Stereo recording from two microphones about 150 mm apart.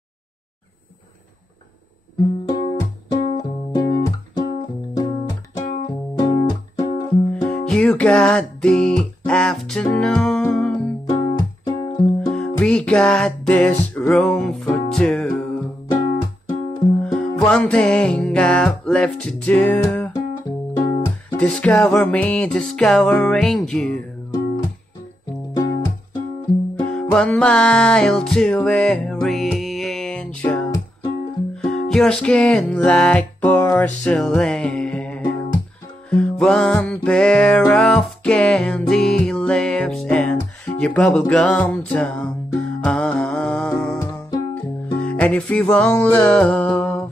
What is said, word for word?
You got the afternoon, we got this room for two. One thing I've left to do, discover me, discovering you. One mile to every inch of your skin like porcelain. One pair of candy lips and your bubblegum tongue. uh, And if you want love,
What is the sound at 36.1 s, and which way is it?
Music, 5° left (ahead or behind).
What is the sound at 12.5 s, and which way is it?
Music, 5° left (ahead or behind).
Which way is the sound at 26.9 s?
10° left (ahead or behind).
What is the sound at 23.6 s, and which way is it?
Music, 5° left (ahead or behind).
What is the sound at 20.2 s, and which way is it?
Music, 25° left (ahead or behind).